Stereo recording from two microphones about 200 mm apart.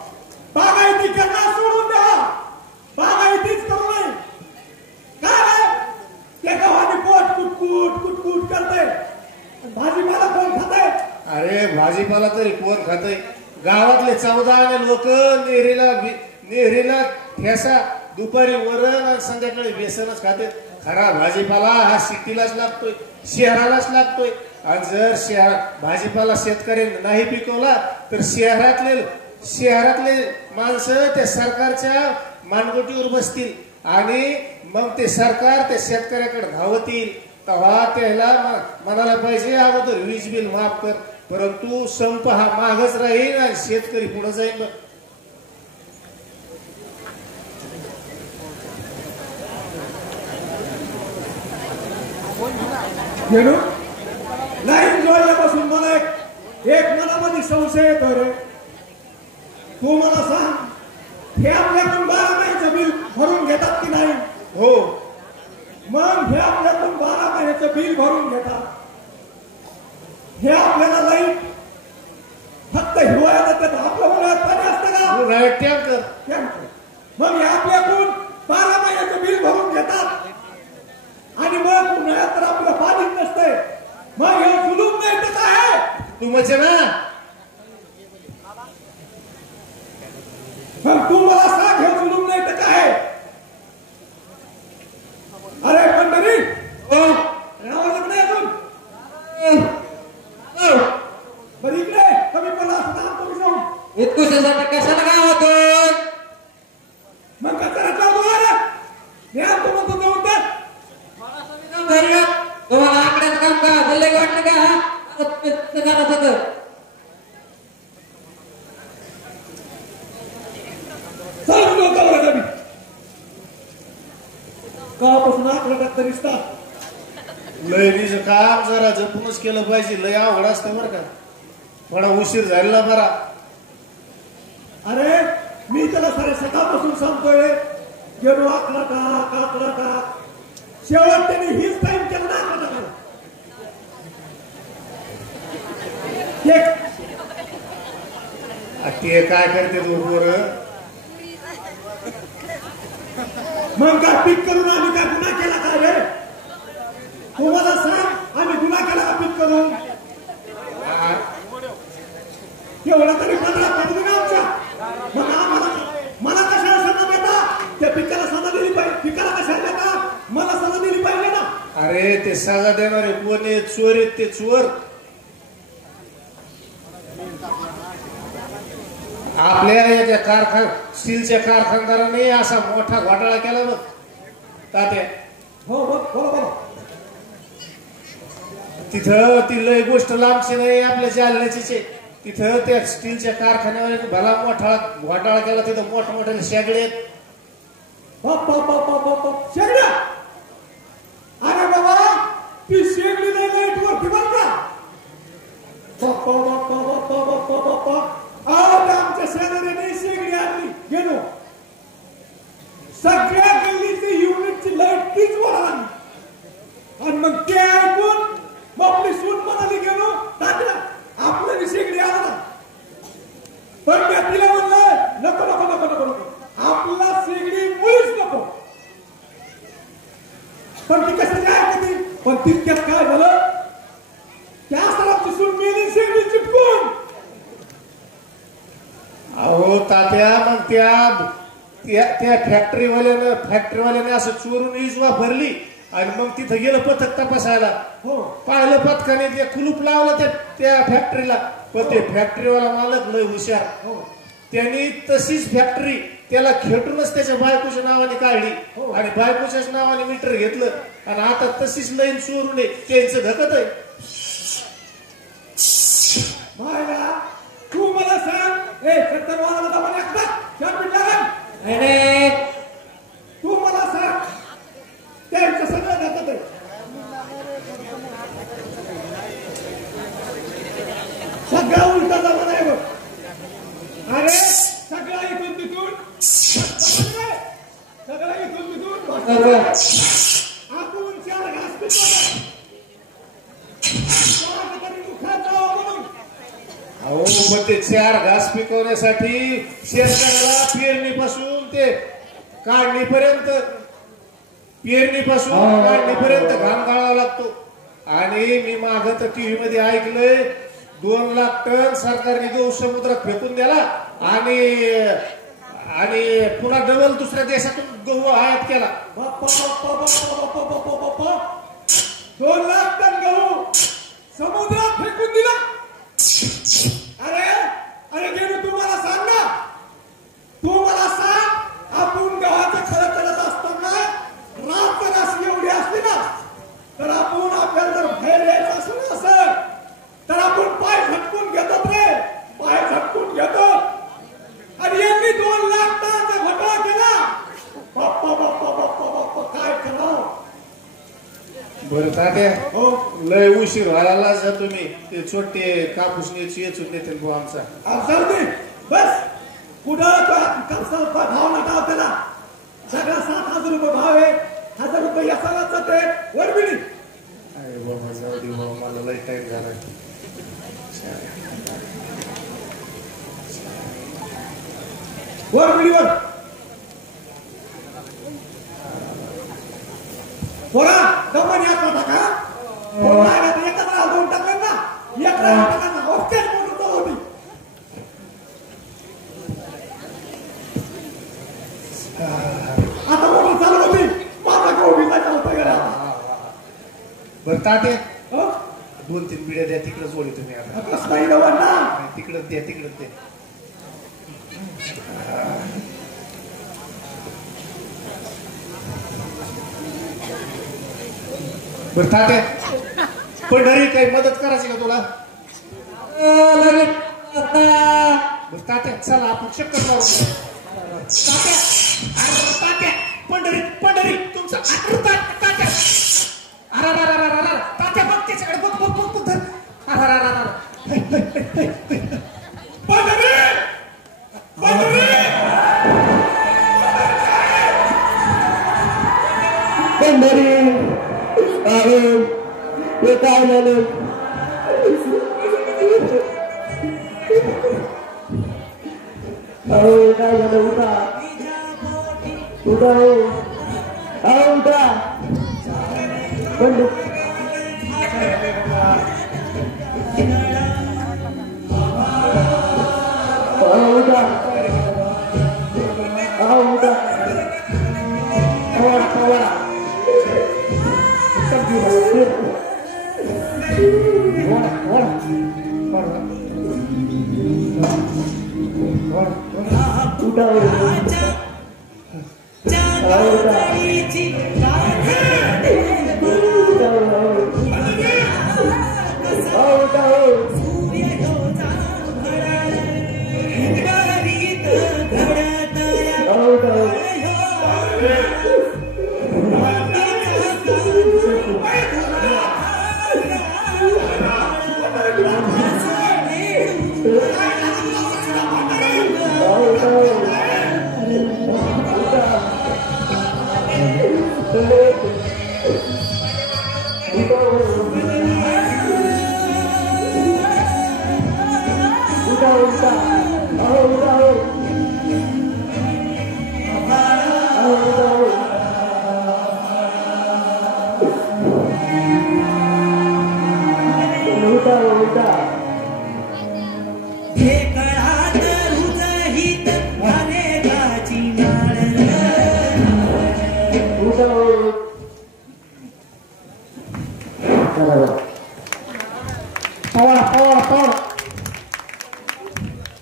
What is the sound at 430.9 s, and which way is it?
Chuckle, 50° right (ahead or behind).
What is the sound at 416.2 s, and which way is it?
Music, 50° right (ahead or behind).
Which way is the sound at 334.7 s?
50° right (ahead or behind).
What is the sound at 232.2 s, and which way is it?
A man's voice, 50° right (ahead or behind).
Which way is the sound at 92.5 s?
50° right (ahead or behind).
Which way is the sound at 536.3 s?
20° right (ahead or behind).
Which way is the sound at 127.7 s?
50° right (ahead or behind).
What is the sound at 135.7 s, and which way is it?
Music, 50° right (ahead or behind).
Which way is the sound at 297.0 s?
50° right (ahead or behind).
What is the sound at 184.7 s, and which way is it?
A man's voice, 50° right (ahead or behind).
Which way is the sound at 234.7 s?
50° right (ahead or behind).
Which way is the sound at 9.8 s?
50° right (ahead or behind).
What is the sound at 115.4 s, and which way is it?
Speech, 50° right (ahead or behind).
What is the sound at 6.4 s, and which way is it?
Battle cry, 50° right (ahead or behind).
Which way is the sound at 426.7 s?
50° right (ahead or behind).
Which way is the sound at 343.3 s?
50° right (ahead or behind).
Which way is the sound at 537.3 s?
50° right (ahead or behind).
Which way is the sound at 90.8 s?
50° right (ahead or behind).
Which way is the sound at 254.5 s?
50° right (ahead or behind).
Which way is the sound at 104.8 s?
50° right (ahead or behind).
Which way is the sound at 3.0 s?
50° right (ahead or behind).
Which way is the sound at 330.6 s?
50° right (ahead or behind).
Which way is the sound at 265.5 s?
50° right (ahead or behind).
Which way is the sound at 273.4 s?
50° right (ahead or behind).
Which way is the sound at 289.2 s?
50° right (ahead or behind).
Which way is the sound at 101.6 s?
50° right (ahead or behind).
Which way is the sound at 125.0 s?
50° right (ahead or behind).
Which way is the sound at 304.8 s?
50° right (ahead or behind).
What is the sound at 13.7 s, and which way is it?
A man's voice, 50° right (ahead or behind).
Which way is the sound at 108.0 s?
50° right (ahead or behind).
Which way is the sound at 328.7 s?
50° right (ahead or behind).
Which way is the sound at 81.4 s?
50° right (ahead or behind).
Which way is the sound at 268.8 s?
50° right (ahead or behind).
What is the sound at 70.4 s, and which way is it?
Speech, 50° right (ahead or behind).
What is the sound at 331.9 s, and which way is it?
Music, 50° right (ahead or behind).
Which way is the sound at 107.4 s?
50° right (ahead or behind).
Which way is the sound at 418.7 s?
50° right (ahead or behind).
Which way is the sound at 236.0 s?
50° right (ahead or behind).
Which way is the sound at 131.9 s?
50° right (ahead or behind).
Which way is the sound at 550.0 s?
50° right (ahead or behind).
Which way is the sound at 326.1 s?
50° right (ahead or behind).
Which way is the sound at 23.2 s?
50° right (ahead or behind).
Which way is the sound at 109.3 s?
50° right (ahead or behind).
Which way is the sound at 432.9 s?
50° right (ahead or behind).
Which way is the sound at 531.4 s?
50° right (ahead or behind).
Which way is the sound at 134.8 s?
50° right (ahead or behind).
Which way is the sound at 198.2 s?
50° right (ahead or behind).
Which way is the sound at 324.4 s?
50° right (ahead or behind).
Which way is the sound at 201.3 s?
50° right (ahead or behind).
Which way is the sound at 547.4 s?
50° right (ahead or behind).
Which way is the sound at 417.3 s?
50° right (ahead or behind).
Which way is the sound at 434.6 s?
50° right (ahead or behind).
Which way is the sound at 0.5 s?
50° right (ahead or behind).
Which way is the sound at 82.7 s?
50° right (ahead or behind).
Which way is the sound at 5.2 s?
50° right (ahead or behind).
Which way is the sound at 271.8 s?
50° right (ahead or behind).